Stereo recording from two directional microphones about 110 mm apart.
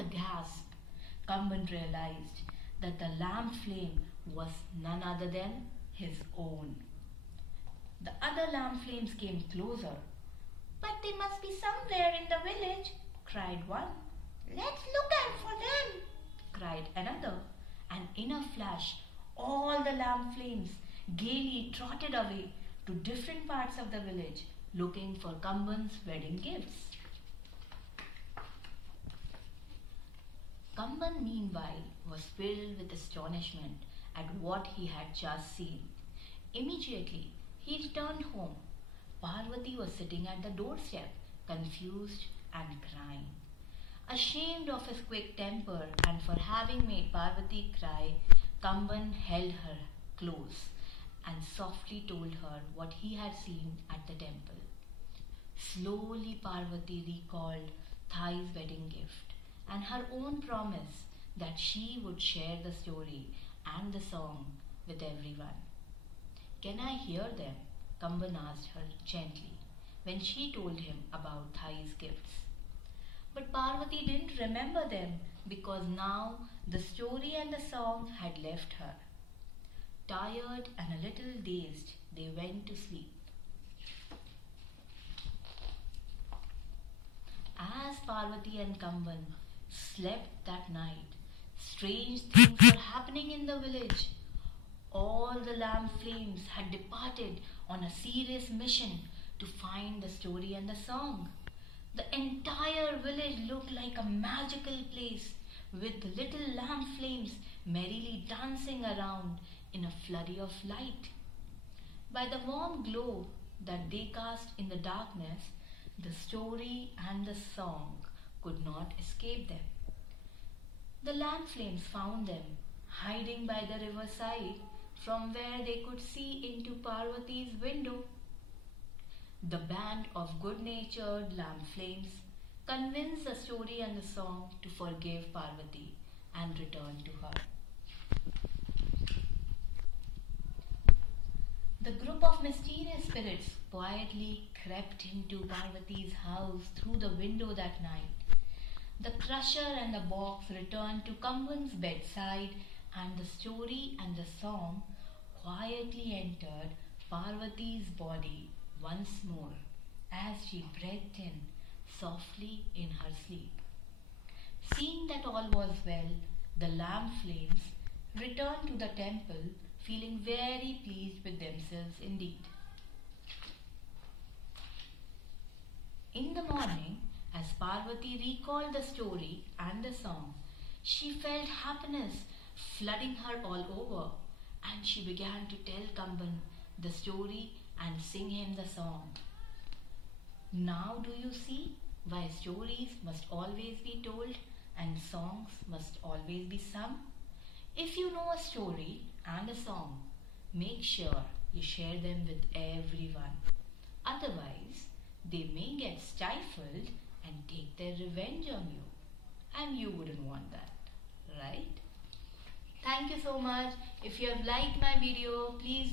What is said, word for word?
the gasp, Kamban realized that the lamp flame was none other than his own. The other lamp flames came closer. "But they must be somewhere in the village," cried one. "Let's look out for them," cried another. And in a flash, all the lamp flames gaily trotted away to different parts of the village, looking for Kamban's wedding gifts. Kamban, meanwhile, was filled with astonishment at what he had just seen. Immediately, he returned home. Parvati was sitting at the doorstep, confused and crying. Ashamed of his quick temper and for having made Parvati cry, Kamban held her close and softly told her what he had seen at the temple. Slowly Parvati recalled Thai's wedding gift and her own promise that she would share the story and the song with everyone. "Can I hear them?" Kamban asked her gently when she told him about Thai's gifts. But Parvati didn't remember them because now the story and the song had left her. Tired and a little dazed, they went to sleep. As Parvati and Kamban slept that night, strange things were happening in the village. All the lamp flames had departed on a serious mission to find the story and the song. The entire village looked like a magical place with the little lamp flames merrily dancing around in a flurry of light. By the warm glow that they cast in the darkness, the story and the song could not escape them. The lamp flames found them hiding by the riverside, from where they could see into Parvati's window. The band of good-natured lamp flames convinced the story and the song to forgive Parvati and return to her. The group of mysterious spirits quietly crept into Parvati's house through the window that night. The crusher and the box returned to Kamban's bedside, and the story and the song quietly entered Parvati's body once more as she breathed in softly in her sleep. Seeing that all was well, the lamp flames returned to the temple, feeling very pleased with themselves indeed. In the morning, as Parvati recalled the story and the song, she felt happiness flooding her all over, and she began to tell Kamban the story and sing him the song. Now do you see why stories must always be told and songs must always be sung? If you know a story and a song, make sure you share them with everyone. Otherwise, they may get stifled and take their revenge on you. And you wouldn't want that, right? Thank you so much. If you have liked my video, please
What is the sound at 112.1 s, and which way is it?
A woman's voice, 5° right (ahead or behind).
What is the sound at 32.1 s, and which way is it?
A woman's voice, 10° right (ahead or behind).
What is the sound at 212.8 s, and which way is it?
A woman's voice, 15° right (ahead or behind).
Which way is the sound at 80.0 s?
10° right (ahead or behind).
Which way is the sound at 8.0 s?
10° right (ahead or behind).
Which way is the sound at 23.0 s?
10° right (ahead or behind).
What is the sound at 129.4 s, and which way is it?
A woman's voice, 10° right (ahead or behind).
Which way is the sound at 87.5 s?
10° right (ahead or behind).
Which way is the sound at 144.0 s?
15° right (ahead or behind).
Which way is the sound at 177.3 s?
10° right (ahead or behind).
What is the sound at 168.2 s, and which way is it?
A woman's voice, 5° right (ahead or behind).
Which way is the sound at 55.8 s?
5° right (ahead or behind).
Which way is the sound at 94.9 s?
10° right (ahead or behind).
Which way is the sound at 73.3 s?
5° right (ahead or behind).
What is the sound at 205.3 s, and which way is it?
A woman's voice, 5° right (ahead or behind).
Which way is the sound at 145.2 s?
10° right (ahead or behind).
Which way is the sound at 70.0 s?
5° right (ahead or behind).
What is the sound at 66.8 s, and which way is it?
A woman's voice, 10° right (ahead or behind).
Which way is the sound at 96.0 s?
15° right (ahead or behind).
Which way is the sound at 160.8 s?
10° right (ahead or behind).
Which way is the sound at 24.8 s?
10° right (ahead or behind).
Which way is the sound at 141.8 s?
15° right (ahead or behind).